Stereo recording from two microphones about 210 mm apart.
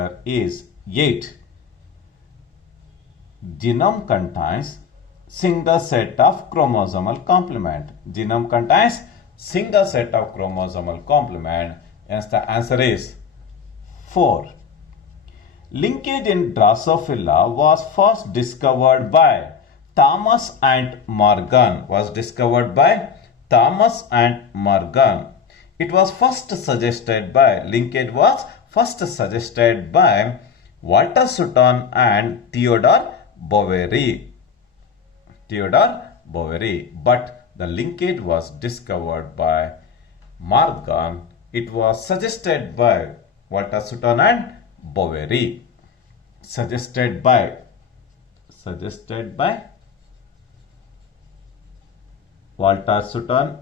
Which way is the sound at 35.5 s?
50° left (ahead or behind).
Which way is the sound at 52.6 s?
25° left (ahead or behind).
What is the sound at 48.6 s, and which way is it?
Speech, 30° left (ahead or behind).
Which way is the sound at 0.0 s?
40° left (ahead or behind).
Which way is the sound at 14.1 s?
40° left (ahead or behind).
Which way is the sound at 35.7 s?
50° left (ahead or behind).